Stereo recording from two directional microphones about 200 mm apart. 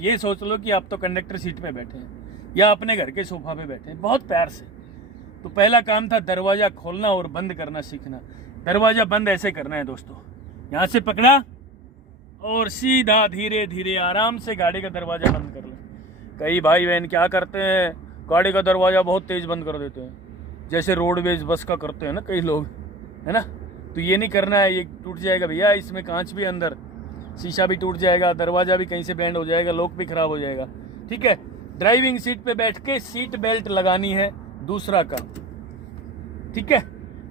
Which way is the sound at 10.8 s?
30° left (ahead or behind).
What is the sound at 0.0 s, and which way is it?
Speech, 20° left (ahead or behind).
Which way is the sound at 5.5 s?
20° left (ahead or behind).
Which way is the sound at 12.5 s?
45° left (ahead or behind).